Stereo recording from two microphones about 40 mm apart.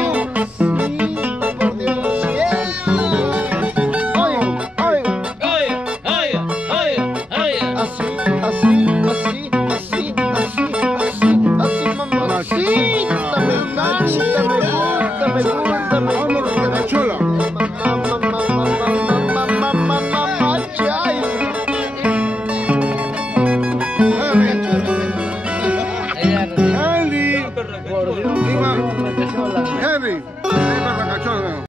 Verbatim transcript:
Henry,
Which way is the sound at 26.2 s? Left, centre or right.
Centre.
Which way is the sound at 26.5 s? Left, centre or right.
Right.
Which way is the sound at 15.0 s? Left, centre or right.
Right.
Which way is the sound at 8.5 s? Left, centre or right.
Right.